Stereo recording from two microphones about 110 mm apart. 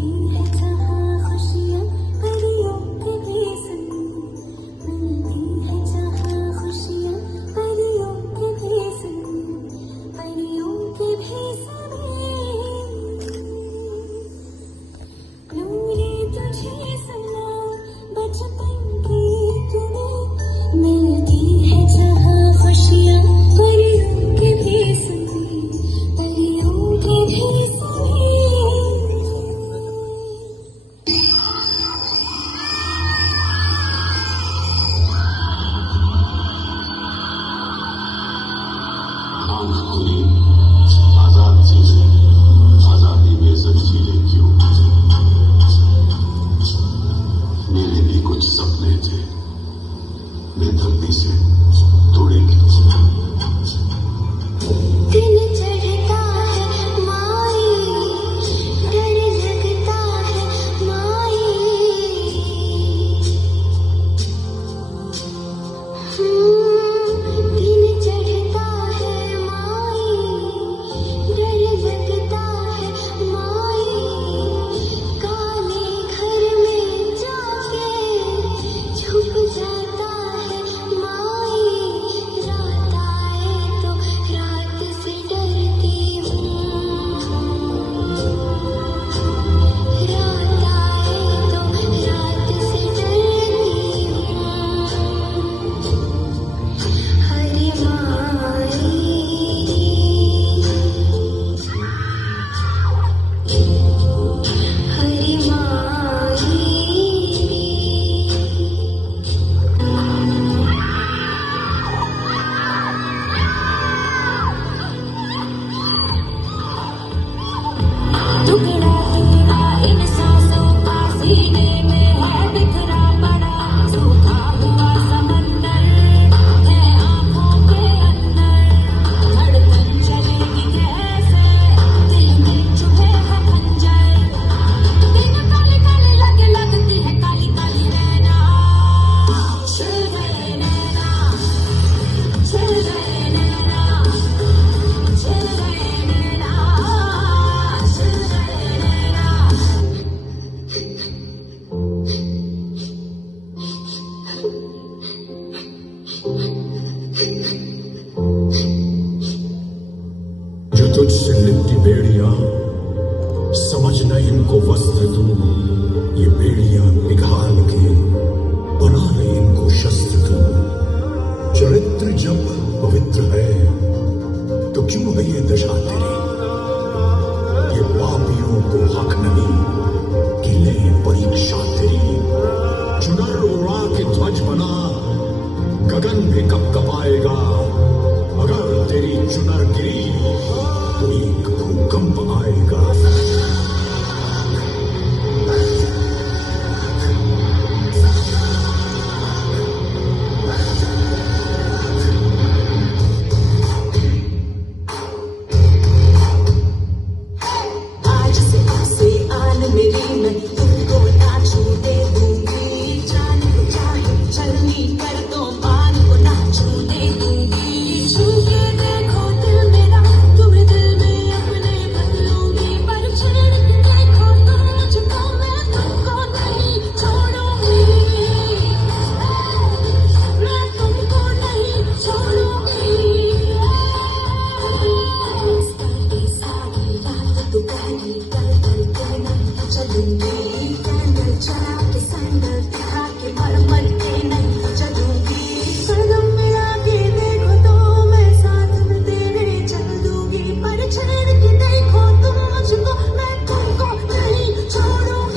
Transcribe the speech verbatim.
आजाद चीजें आजादी में जंजीरें क्यों? मेरे भी कुछ सपने थे, बेदर्दी से तोड़े क्यों? दिन चढ़ता है माई, डर लगता है माई, दिन चढ़ता है माई, डर लगता है माई, काले घर में जाके छुप जाता है माई, रात आए तो रात से डरती हूँ, रात आए तो रात से डरती हूँ, हरे माई। हरे माई, टुकड़ा टुकड़ा इन सांसों का सीने में है बिखरा पड़ा, सूखा हुआ समंदर है आंखों के अंदर, धड़कन चलेगी कैसे, दिल में चुभे है खंजर, दिन काले काले लगे लगती है काली काली नैना, चल रहे नैना, चल रहे नैना, चल रहे नैना, चल रहे नैना। जो तुझसे लिपटी बेड़ियां समझना इनको वस्त्र तू, ये बेड़ियां निकाल के बना ले इनको शस्त्र तू। चरित्र जब पवित्र है तो क्यों है ये दशा तेरी, ये पापियों को हक नहीं कि ले परीक्षा तेरी। चुनर उड़ा के ध्वज बना गगन में कब कपाएगा, अगर तेरी चुनर गिरी तो एक भूकंप आएगा। आज से तुझसे आन मेरी नहीं, तुमको ना छूने दूंगी, जान चाहे चलनी कर दो मान को ना छूने दूंगी। छू के देखो दिल मेरा, तुम्हें दिल में अपने भर लूंगी, पर छेड़ के देखो तुम मुझको, मैं तुमको नहीं छोड़ूंगी, मैं तुमको नहीं छोड़ूंगी। सारी रात दोपहरी कल कल के नहीं चलूंगी, कैंडल चला के सैंडल दिखा के मर मर के नहीं चलूंगी। कदम मिला के देखो तो मैं साथ में तेरे चल दूंगी, पर छेड़ के देखो तुम मुझको, मैं तुमको नहीं छोड़ूंगी।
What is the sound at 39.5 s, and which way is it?
Music, 55° left (ahead or behind).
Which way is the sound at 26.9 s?
60° left (ahead or behind).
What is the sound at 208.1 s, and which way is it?
Music, centre (ahead or behind).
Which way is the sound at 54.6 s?
Centre (ahead or behind).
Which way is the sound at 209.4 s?
Centre (ahead or behind).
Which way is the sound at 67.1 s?
Centre (ahead or behind).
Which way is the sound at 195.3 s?
Centre (ahead or behind).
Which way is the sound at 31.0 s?
75° left (ahead or behind).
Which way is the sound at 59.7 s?
Centre (ahead or behind).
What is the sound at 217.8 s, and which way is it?
Music, 60° left (ahead or behind).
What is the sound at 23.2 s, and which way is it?
Music, 70° left (ahead or behind).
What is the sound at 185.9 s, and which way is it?
Music, centre (ahead or behind).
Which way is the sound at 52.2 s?
Centre (ahead or behind).